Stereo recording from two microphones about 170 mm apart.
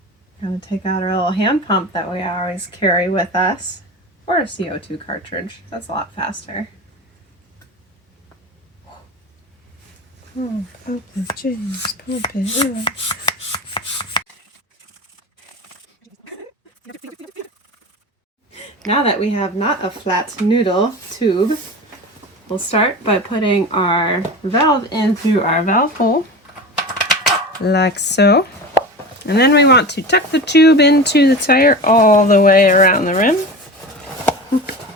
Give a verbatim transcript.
Gonna take out our little hand pump that we always carry with us, or a C O two cartridge. That's a lot faster. Pump, pump it, James, pump it up. Now that we have not a flat noodle tube, we'll start by putting our valve in through our valve hole, like so. And then we want to tuck the tube into the tire all the way around the rim.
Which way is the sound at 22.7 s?
35° left (ahead or behind).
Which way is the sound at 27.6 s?
80° left.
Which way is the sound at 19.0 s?
35° left (ahead or behind).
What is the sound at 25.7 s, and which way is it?
Speech, 55° left (ahead or behind).